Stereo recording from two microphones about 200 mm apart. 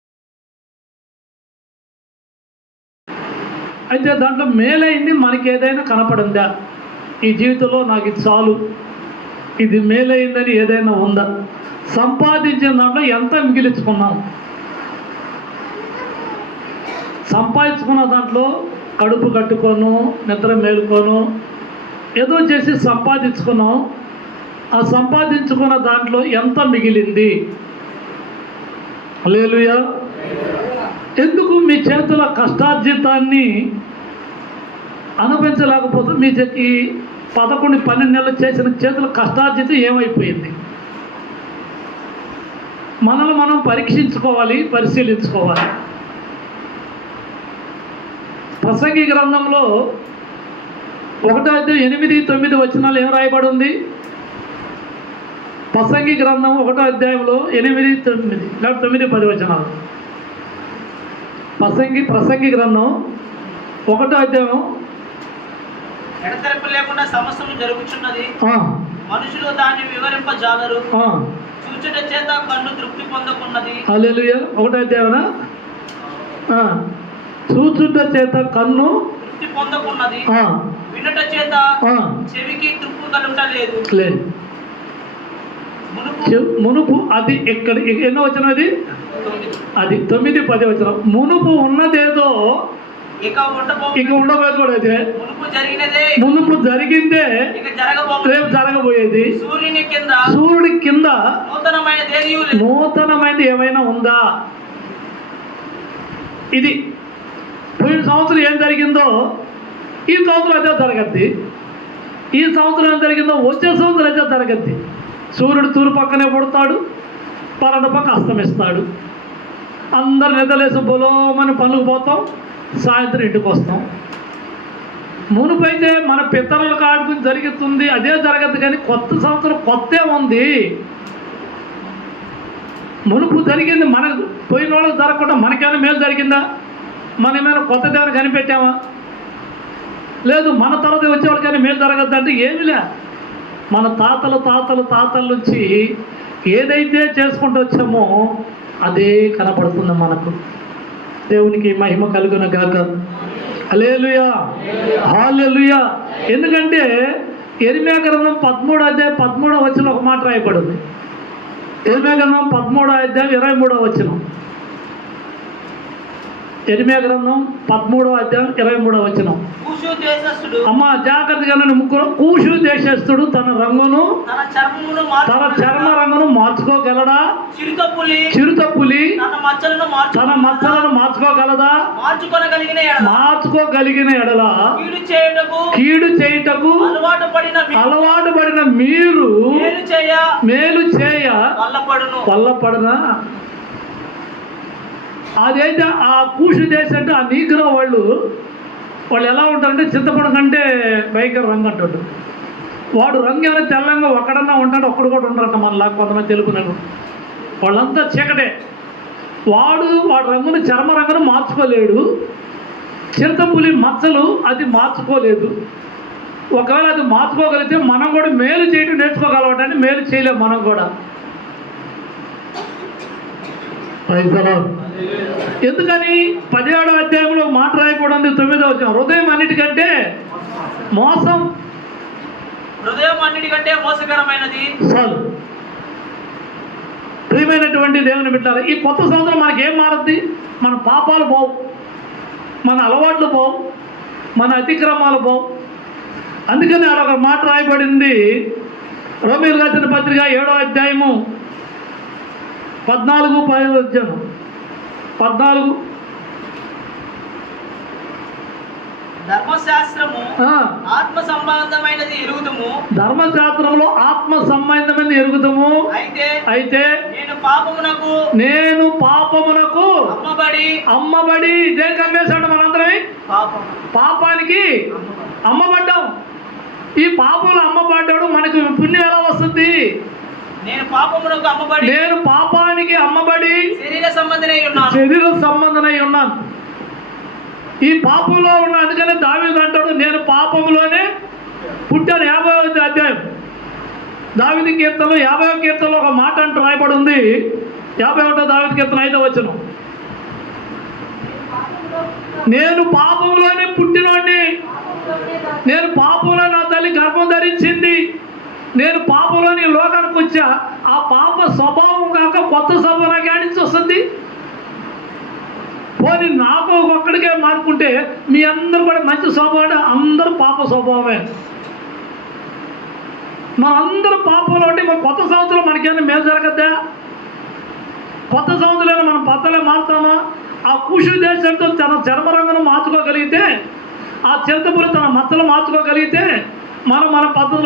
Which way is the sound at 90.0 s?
50° right (ahead or behind).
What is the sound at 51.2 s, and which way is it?
A man's voice, 50° right (ahead or behind).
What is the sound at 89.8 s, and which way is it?
A man's voice, 50° right (ahead or behind).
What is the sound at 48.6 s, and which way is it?
A man's voice, 50° right (ahead or behind).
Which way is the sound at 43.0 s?
50° right (ahead or behind).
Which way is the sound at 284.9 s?
50° right (ahead or behind).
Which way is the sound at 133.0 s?
50° right (ahead or behind).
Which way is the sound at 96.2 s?
50° right (ahead or behind).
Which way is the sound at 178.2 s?
50° right (ahead or behind).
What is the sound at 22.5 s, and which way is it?
A man's voice, 50° right (ahead or behind).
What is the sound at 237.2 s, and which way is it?
A man's voice, 50° right (ahead or behind).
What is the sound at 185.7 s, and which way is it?
A man's voice, 50° right (ahead or behind).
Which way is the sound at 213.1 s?
50° right (ahead or behind).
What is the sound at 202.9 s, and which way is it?
A man's voice, 50° right (ahead or behind).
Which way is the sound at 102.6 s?
50° right (ahead or behind).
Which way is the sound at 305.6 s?
50° right (ahead or behind).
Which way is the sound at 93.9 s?
50° right (ahead or behind).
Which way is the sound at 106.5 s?
50° right (ahead or behind).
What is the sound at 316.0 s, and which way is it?
A man's voice, 50° right (ahead or behind).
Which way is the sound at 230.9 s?
50° right (ahead or behind).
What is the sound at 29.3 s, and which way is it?
A man's voice, 50° right (ahead or behind).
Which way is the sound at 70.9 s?
55° right (ahead or behind).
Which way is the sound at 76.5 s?
50° right (ahead or behind).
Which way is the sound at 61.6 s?
50° right (ahead or behind).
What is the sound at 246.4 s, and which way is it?
A man's voice, 50° right (ahead or behind).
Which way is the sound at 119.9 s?
50° right (ahead or behind).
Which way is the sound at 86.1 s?
50° right (ahead or behind).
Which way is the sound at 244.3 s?
50° right (ahead or behind).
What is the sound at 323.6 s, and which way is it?
A man's voice, 50° right (ahead or behind).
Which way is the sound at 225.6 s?
50° right (ahead or behind).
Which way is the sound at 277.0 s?
50° right (ahead or behind).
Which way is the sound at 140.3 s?
50° right (ahead or behind).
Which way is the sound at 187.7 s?
50° right (ahead or behind).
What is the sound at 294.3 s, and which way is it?
A man's voice, 50° right (ahead or behind).